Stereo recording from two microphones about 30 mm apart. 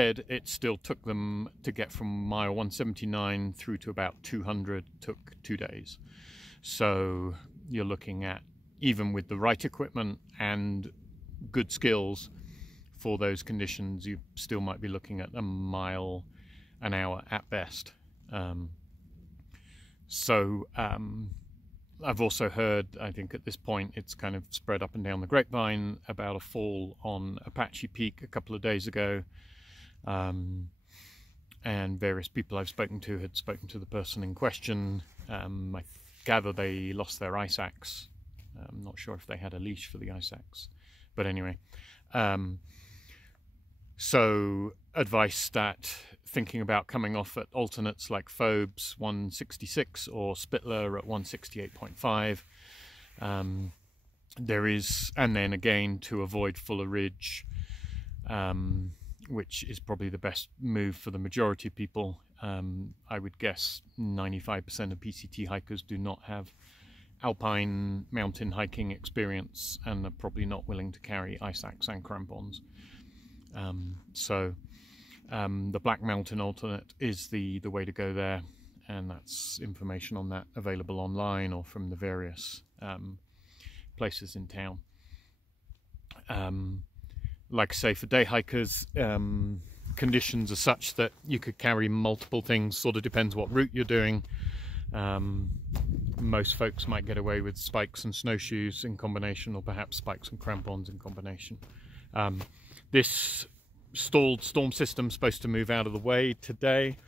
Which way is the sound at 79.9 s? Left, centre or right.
Left.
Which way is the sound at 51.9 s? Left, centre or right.
Centre.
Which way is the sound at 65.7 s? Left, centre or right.
Centre.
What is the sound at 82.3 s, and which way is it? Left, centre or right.
Speech, centre.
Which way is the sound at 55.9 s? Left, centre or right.
Centre.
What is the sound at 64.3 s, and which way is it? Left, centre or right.
Speech, centre.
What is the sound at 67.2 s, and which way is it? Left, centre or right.
Speech, centre.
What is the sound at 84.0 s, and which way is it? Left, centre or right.
Speech, centre.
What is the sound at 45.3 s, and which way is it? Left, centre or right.
Speech, centre.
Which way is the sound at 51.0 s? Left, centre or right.
Centre.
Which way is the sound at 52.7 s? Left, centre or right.
Centre.